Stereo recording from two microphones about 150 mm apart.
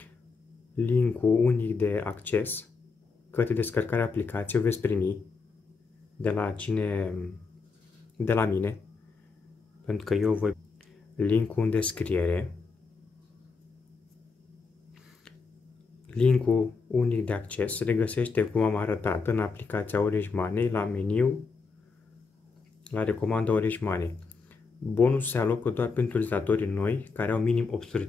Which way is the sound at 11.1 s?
10° left (ahead or behind).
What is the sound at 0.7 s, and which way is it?
Speech, 10° left (ahead or behind).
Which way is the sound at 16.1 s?
5° left (ahead or behind).